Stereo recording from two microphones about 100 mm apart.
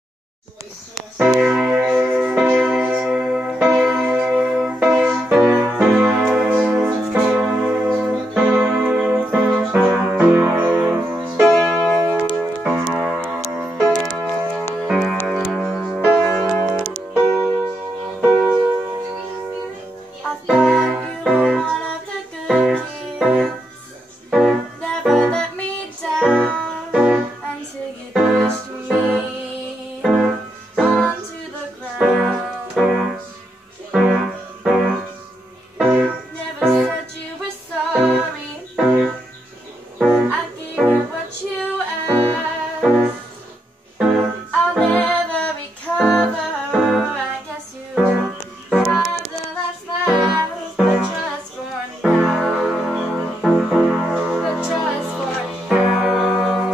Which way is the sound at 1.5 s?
15° right (ahead or behind).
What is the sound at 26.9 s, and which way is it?
Music, 10° right (ahead or behind).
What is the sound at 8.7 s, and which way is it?
Music, 10° right (ahead or behind).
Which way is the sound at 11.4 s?
5° left (ahead or behind).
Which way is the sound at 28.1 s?
Centre (ahead or behind).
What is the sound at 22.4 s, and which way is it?
Music, 5° right (ahead or behind).